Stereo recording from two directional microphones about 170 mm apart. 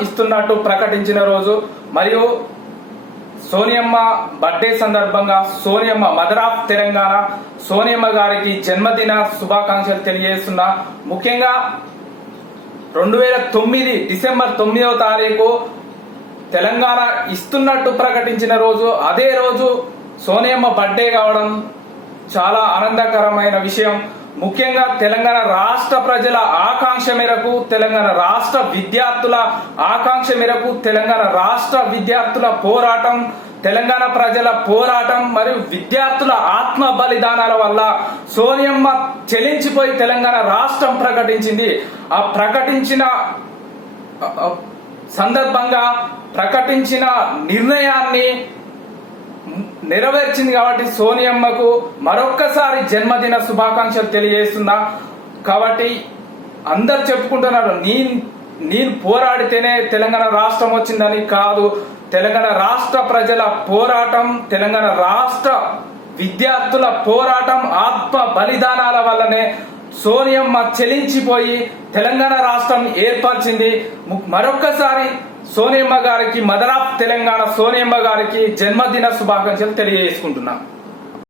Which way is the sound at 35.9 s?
15° right (ahead or behind).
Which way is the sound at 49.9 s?
15° right (ahead or behind).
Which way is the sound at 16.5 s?
20° right (ahead or behind).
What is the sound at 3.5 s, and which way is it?
A man's voice, 15° right (ahead or behind).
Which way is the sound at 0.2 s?
20° right (ahead or behind).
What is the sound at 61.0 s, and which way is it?
A man's voice, 15° right (ahead or behind).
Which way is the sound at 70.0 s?
15° right (ahead or behind).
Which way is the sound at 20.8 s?
20° right (ahead or behind).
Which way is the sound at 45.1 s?
15° right (ahead or behind).